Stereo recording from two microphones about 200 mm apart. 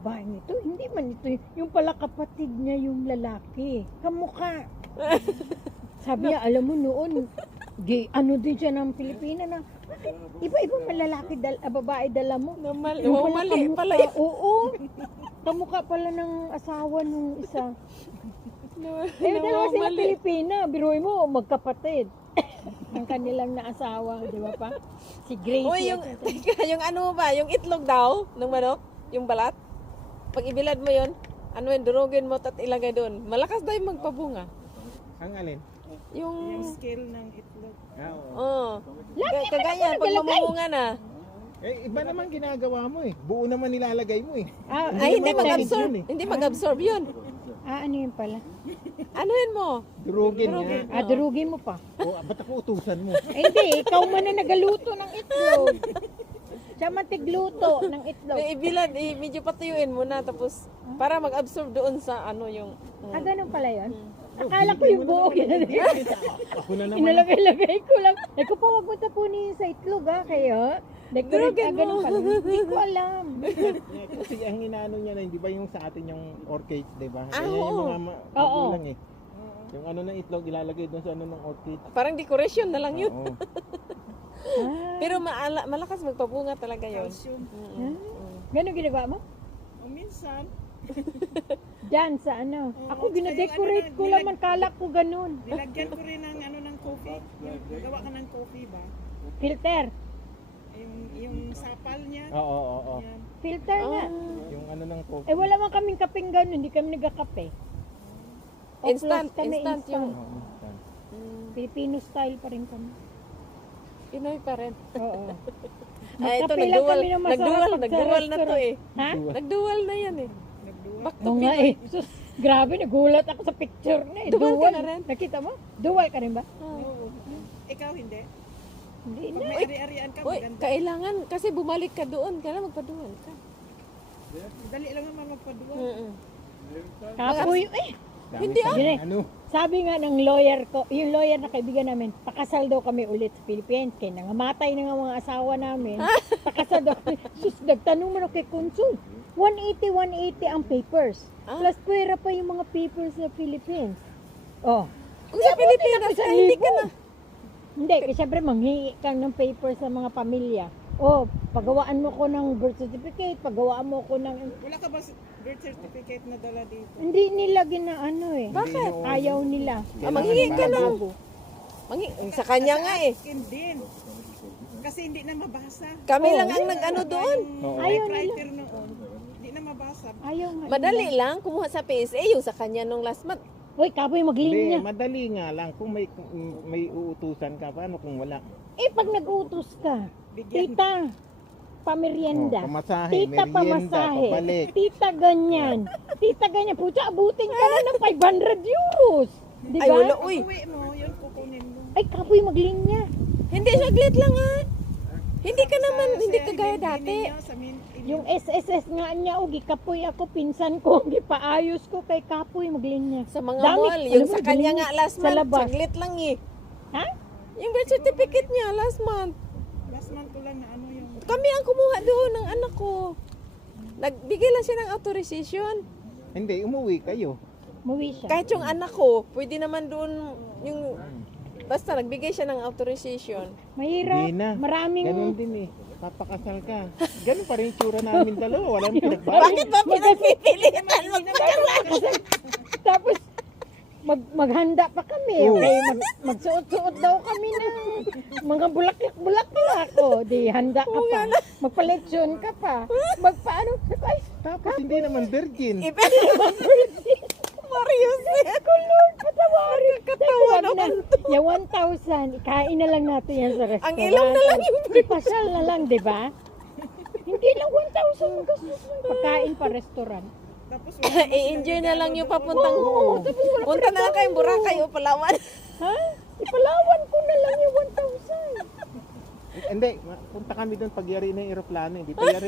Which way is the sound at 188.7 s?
30° right (ahead or behind).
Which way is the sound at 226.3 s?
25° left (ahead or behind).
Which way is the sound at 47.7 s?
Centre (ahead or behind).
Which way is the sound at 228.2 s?
Centre (ahead or behind).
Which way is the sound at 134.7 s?
50° left (ahead or behind).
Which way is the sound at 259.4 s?
25° right (ahead or behind).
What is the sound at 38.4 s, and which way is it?
A woman's voice, centre (ahead or behind).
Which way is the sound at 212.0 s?
30° right (ahead or behind).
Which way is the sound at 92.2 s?
35° right (ahead or behind).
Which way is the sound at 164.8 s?
50° left (ahead or behind).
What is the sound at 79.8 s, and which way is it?
Speech, 30° left (ahead or behind).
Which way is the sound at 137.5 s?
30° right (ahead or behind).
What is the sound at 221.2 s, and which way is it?
A woman's voice, centre (ahead or behind).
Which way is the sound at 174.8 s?
50° left (ahead or behind).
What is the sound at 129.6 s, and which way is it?
Speech, 50° left (ahead or behind).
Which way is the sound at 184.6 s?
25° left (ahead or behind).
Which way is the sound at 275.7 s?
30° right (ahead or behind).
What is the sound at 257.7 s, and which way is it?
Speech, centre (ahead or behind).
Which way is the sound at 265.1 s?
25° right (ahead or behind).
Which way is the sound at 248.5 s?
25° right (ahead or behind).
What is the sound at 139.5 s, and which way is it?
A woman's voice, 30° right (ahead or behind).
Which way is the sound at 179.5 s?
50° left (ahead or behind).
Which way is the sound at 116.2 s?
Centre (ahead or behind).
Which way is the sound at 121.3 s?
35° right (ahead or behind).